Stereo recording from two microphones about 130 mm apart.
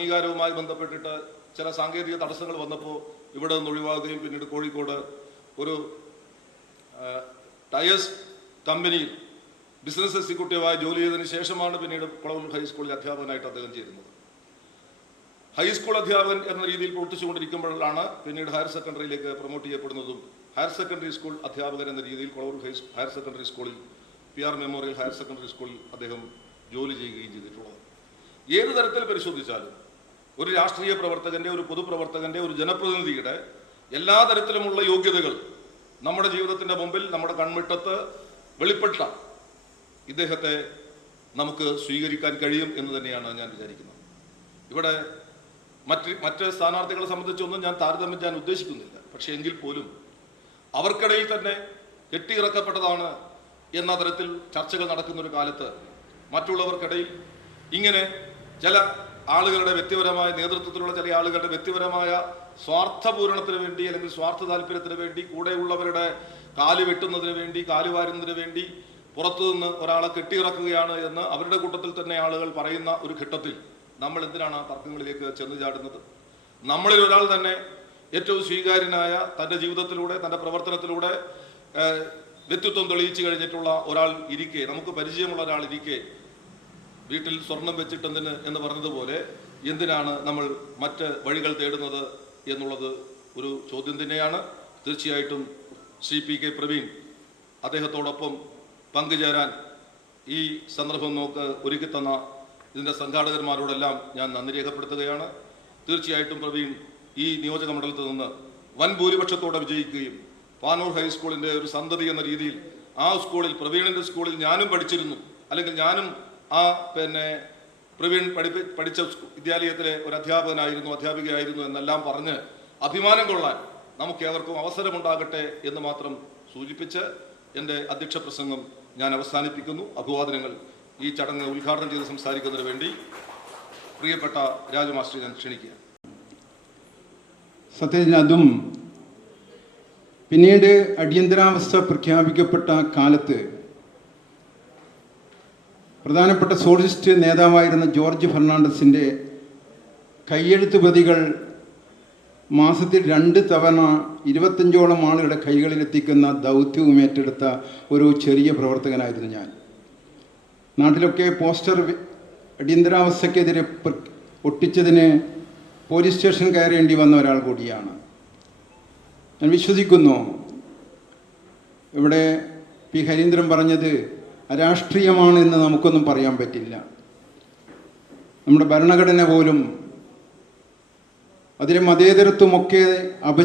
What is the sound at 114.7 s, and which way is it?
A man's voice, 40° left (ahead or behind).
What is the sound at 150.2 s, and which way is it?
A man's voice, 35° left (ahead or behind).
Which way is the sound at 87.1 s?
40° left (ahead or behind).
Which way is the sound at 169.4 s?
40° left (ahead or behind).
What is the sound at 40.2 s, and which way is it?
A man's voice, 35° left (ahead or behind).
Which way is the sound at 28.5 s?
40° left (ahead or behind).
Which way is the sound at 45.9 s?
40° left (ahead or behind).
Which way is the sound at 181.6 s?
40° left (ahead or behind).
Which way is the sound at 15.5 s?
40° left (ahead or behind).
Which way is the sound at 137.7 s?
35° left (ahead or behind).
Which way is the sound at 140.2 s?
40° left (ahead or behind).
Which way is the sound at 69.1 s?
40° left (ahead or behind).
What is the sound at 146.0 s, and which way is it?
A man's voice, 40° left (ahead or behind).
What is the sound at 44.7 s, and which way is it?
A man's voice, 40° left (ahead or behind).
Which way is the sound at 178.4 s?
35° left (ahead or behind).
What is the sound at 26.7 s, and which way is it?
A man's voice, 40° left (ahead or behind).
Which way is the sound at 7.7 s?
40° left (ahead or behind).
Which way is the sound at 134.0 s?
40° left (ahead or behind).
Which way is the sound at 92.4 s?
40° left (ahead or behind).